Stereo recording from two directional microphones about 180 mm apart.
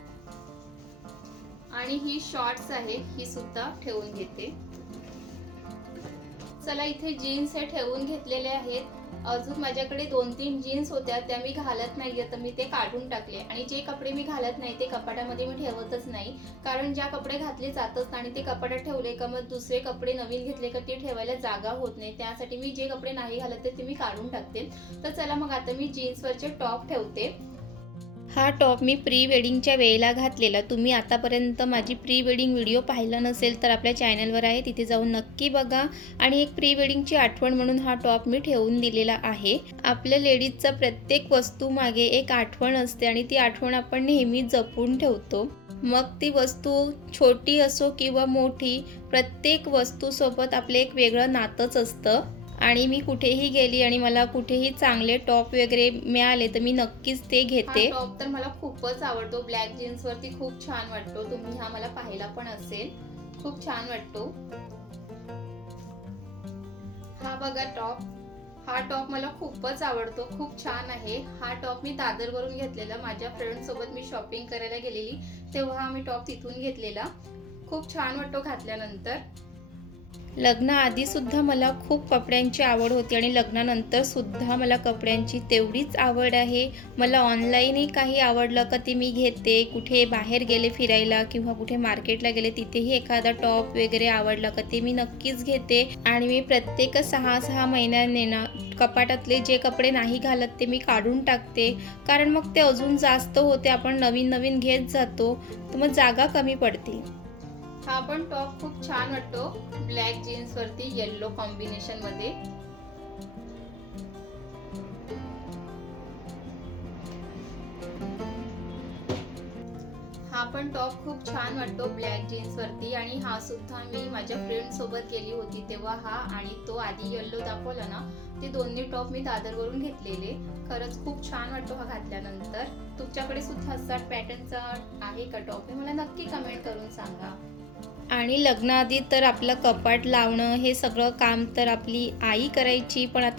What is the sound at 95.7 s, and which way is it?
A woman's voice, 50° left (ahead or behind).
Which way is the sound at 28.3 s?
45° left (ahead or behind).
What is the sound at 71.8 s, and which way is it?
A woman's voice, 15° right (ahead or behind).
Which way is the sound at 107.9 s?
15° right (ahead or behind).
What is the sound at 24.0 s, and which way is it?
A woman's voice, 20° right (ahead or behind).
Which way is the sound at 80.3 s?
50° left (ahead or behind).